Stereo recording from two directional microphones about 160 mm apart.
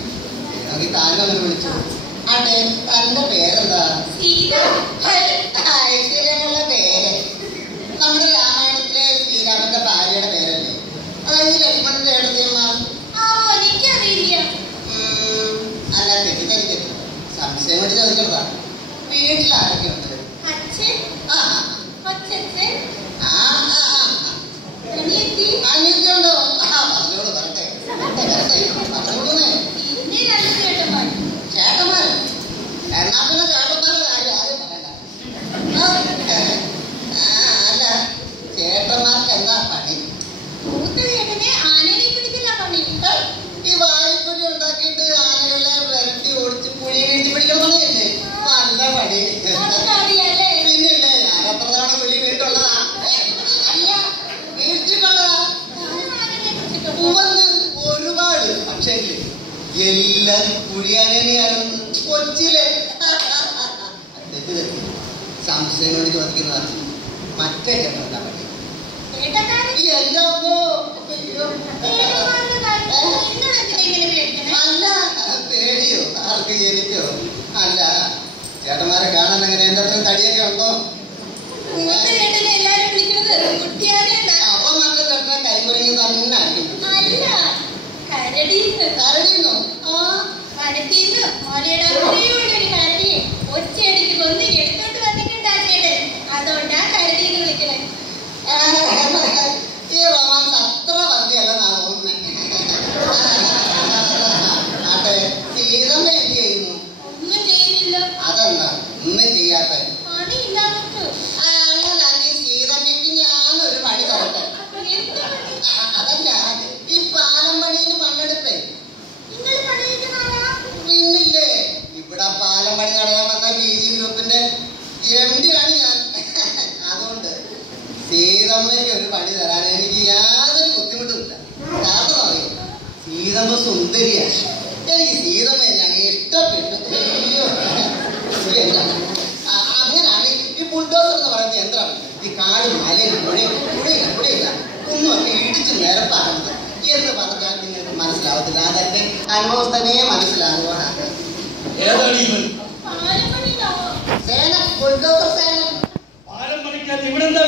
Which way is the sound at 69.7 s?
30° right (ahead or behind).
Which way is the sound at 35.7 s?
30° right (ahead or behind).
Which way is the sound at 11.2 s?
30° right (ahead or behind).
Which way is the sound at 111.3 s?
30° right (ahead or behind).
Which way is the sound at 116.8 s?
30° right (ahead or behind).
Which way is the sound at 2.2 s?
30° right (ahead or behind).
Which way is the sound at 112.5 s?
30° right (ahead or behind).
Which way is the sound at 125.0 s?
30° right (ahead or behind).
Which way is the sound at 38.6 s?
30° right (ahead or behind).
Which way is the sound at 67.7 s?
30° right (ahead or behind).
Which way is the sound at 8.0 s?
30° right (ahead or behind).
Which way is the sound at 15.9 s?
30° right (ahead or behind).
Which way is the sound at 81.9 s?
30° right (ahead or behind).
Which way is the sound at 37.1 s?
30° right (ahead or behind).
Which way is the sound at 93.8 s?
30° right (ahead or behind).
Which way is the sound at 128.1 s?
30° right (ahead or behind).